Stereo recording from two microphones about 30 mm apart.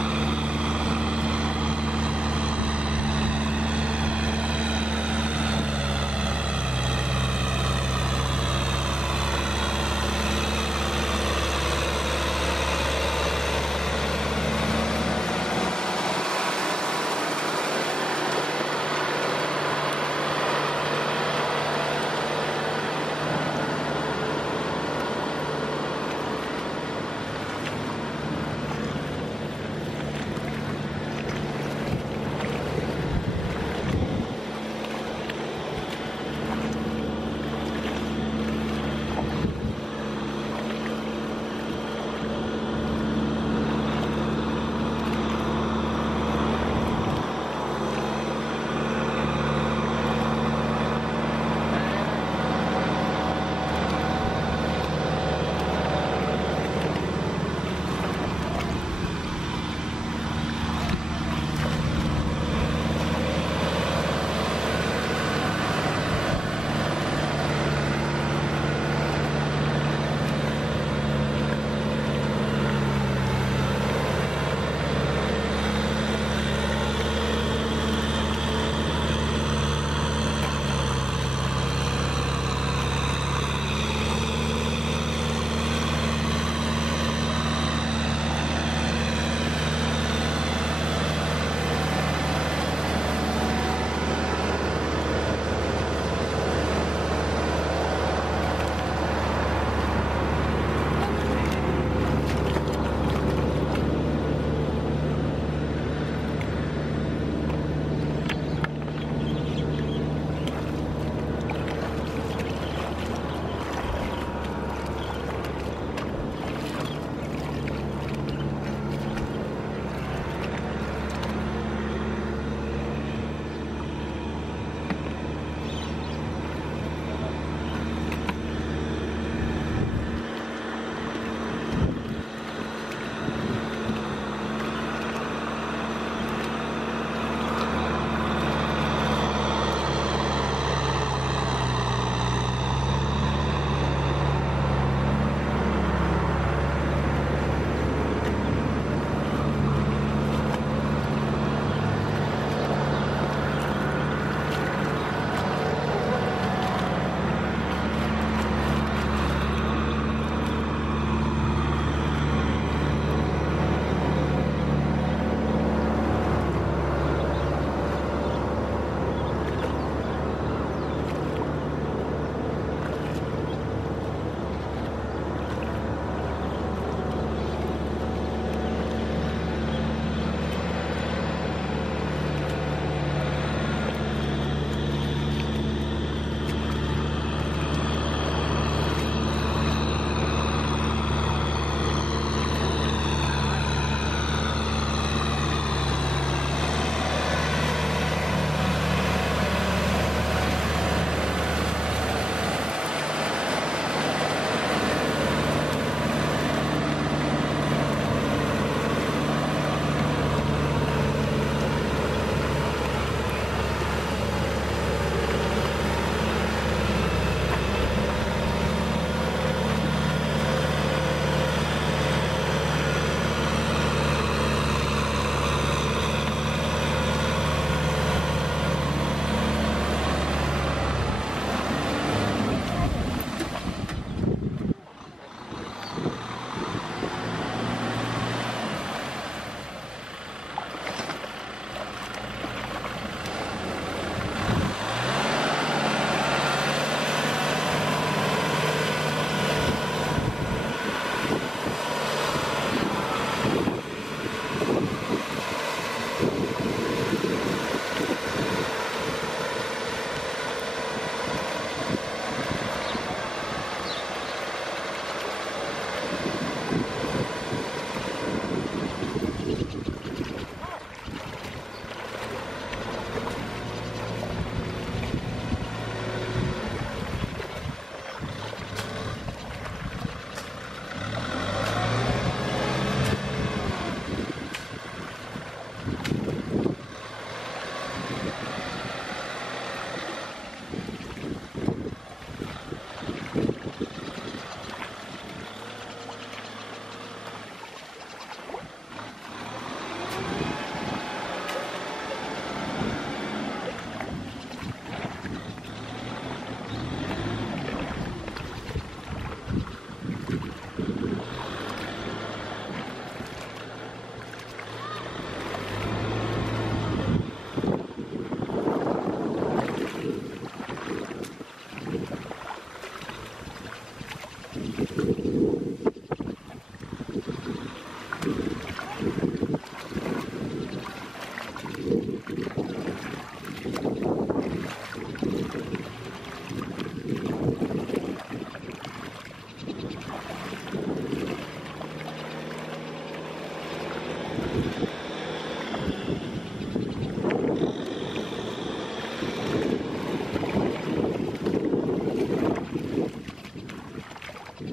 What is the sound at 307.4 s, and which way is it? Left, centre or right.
Boat, centre.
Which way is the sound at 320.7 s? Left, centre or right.
Centre.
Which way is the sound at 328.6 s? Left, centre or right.
Centre.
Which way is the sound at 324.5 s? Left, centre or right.
Centre.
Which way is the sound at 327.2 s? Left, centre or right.
Centre.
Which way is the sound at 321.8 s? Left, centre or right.
Centre.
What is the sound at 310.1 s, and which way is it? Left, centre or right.
Boat, centre.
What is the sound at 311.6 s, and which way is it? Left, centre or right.
Boat, centre.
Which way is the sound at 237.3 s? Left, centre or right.
Right.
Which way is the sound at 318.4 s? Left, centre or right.
Centre.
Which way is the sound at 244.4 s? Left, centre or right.
Right.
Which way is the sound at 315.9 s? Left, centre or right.
Left.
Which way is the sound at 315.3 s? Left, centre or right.
Centre.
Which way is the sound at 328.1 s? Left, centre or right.
Centre.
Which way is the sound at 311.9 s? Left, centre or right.
Left.